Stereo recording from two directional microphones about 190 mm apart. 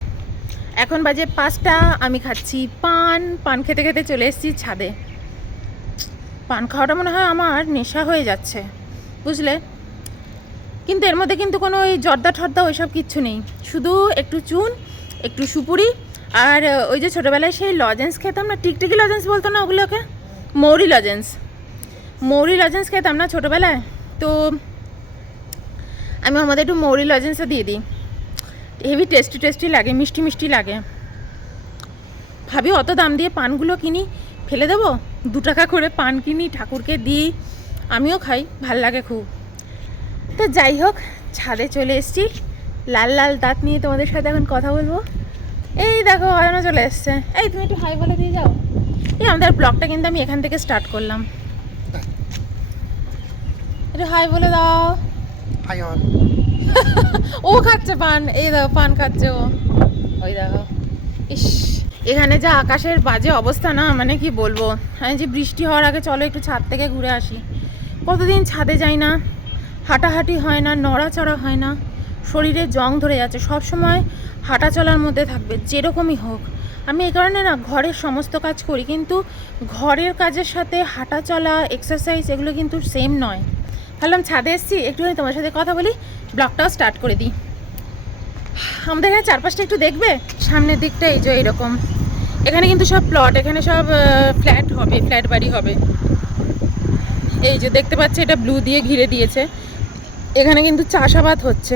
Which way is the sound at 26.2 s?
15° left (ahead or behind).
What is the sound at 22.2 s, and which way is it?
Speech, 15° left (ahead or behind).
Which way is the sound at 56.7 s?
20° left (ahead or behind).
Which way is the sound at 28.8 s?
15° left (ahead or behind).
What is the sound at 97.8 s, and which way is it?
Speech, 25° left (ahead or behind).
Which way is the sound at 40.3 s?
15° left (ahead or behind).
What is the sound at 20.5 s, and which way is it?
Speech, 15° left (ahead or behind).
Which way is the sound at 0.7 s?
15° left (ahead or behind).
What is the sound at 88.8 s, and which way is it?
A woman's voice, 20° left (ahead or behind).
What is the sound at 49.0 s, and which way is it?
A woman's voice, 15° left (ahead or behind).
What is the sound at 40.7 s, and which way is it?
A woman's voice, 15° left (ahead or behind).